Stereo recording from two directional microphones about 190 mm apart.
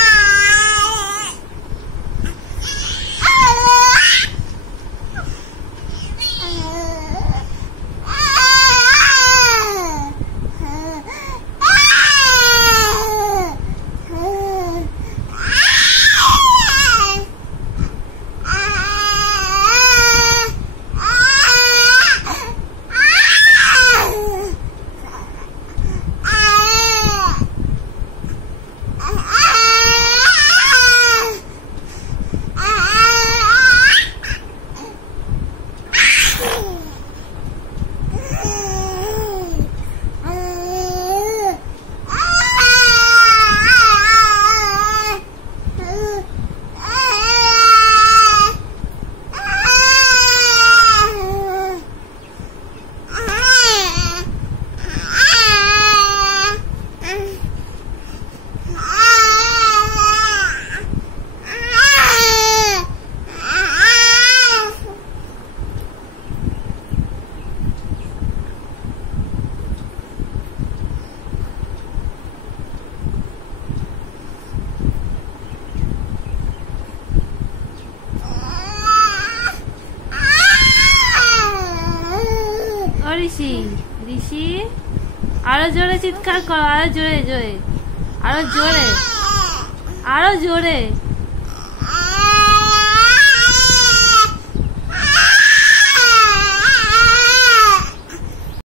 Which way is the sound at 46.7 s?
10° right (ahead or behind).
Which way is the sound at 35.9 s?
10° right (ahead or behind).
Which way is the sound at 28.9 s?
10° right (ahead or behind).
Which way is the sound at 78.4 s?
10° right (ahead or behind).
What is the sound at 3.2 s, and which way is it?
Baby cry, 10° right (ahead or behind).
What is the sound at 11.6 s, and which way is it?
Baby cry, 10° right (ahead or behind).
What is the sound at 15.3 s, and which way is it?
Cat, 10° right (ahead or behind).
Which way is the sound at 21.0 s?
10° right (ahead or behind).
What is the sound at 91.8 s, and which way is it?
Baby cry, 5° right (ahead or behind).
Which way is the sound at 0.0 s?
10° right (ahead or behind).